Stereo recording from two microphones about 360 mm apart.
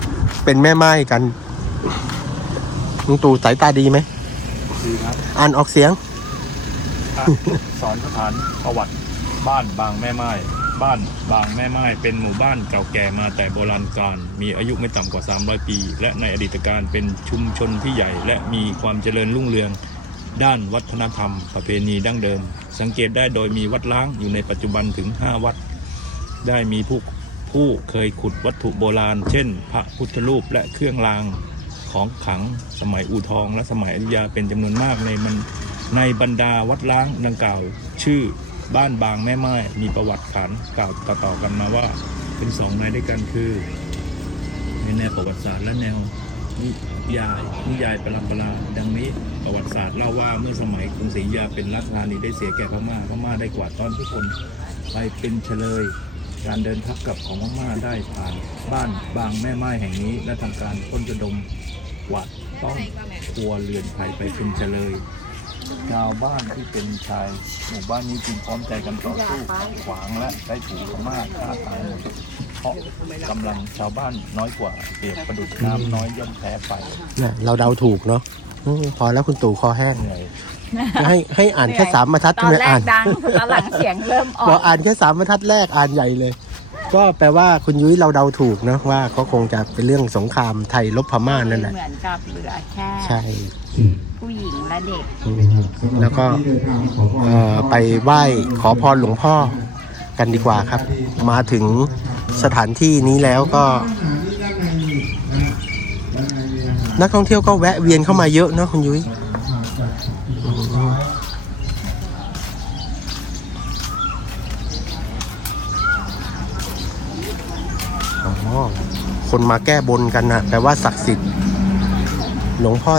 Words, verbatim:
เป็นแม่ไม้กันลุงตู่สายตาดีไหมดีครับอ่านออกเสียงสอนสถานประวัติบ้านบางแม่ไม้บ้านบางแม่ไม้เป็นหมู่บ้านเก่าแก่มาแต่โบราณกาลมีอายุไม่ต่ำกว่าสามร้อยปีและในอดีตการเป็นชุมชนที่ใหญ่และมีความเจริญรุ่งเรืองด้านวัฒนธรรมประเพณีดั้งเดิมสังเกตได้โดยมีวัดล้างอยู่ในปัจจุบันถึงห้าวัดได้มีผู้ผู้เคยขุดวัตถุโบราณเช่นพระพุทธรูปและเครื่องรางของขลังสมัยอู่ทองและสมัยอยุธยาเป็นจำนวนมากในมันในบรรดาวัดล้างดังกล่าวชื่อบ้านบางแม่ไม้มีประวัติขานกล่าวต่อๆกันมาว่าเป็นสองนายด้วยกันคือในแนวประวัติศาสตร์และแนวนิยายนิยายปรัมปราดังนี้ประวัติศาสตร์เล่าว่าเมื่อสมัยกรุงศรีอยุธยาเป็นราชธานีได้เสียแก่พม่าพม่าได้กวาดต้อนทุกคนไปเป็นเฉลยการเดินทัพกลับของพม่าได้ผ่านบ้านบางแม่ไม้แห่งนี้และทำการปล้นระดมกวาดต้อนครัวเรือนไทยไปเป็นเฉลยชาวบ้านที่เป็นชายหมู่บ้านนี้จึงพร้อมใจกันต่อสู้ขวางและได้ถูกพม่าฆ่าตายเพราะกำลังชาวบ้านน้อยกว่าเปรียบประดุจน้ำน้อยย่อมแพ้ไฟเนี่ยเราเดาถูกเนาะพอแล้วคุณตู่คอแห้งเลยให้ให้อ่านแค่สามบรรทัดตอนแรกดังตอนหลังเสียงเริ่มออกพออ่านแค่สามบรรทัดแรกอ่านใหญ่เลยก็แปลว่าคุณยุ้ยเราเดาถูกนะว่าเขาคงจะเป็นเรื่องสงครามไทยลบพม่านั่นแหละเหมือนกับเหลือแค่ใช่ผู้หญิงและเด็กแล้วก็ไปไหว้ขอพรหลวงพ่อกันดีกว่าครับมาถึงสถานที่นี้แล้วก็นักท่องเที่ยวก็แวะเวียนเข้ามาเยอะเนาะคุณยุ้ยคนมาแก้บนกันนะแปลว่าศักดิ์สิทธิ์หลวงพ่อ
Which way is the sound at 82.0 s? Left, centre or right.
Centre.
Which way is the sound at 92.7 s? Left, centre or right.
Centre.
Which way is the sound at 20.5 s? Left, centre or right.
Centre.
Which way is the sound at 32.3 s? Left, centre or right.
Centre.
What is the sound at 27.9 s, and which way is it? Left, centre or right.
Speech, centre.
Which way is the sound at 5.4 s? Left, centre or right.
Centre.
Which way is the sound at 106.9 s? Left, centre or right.
Centre.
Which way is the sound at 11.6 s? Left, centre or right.
Right.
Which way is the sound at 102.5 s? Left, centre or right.
Centre.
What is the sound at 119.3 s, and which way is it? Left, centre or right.
Speech, centre.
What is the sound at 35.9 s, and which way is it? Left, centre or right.
Speech, centre.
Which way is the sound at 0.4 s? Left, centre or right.
Centre.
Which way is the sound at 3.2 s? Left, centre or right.
Centre.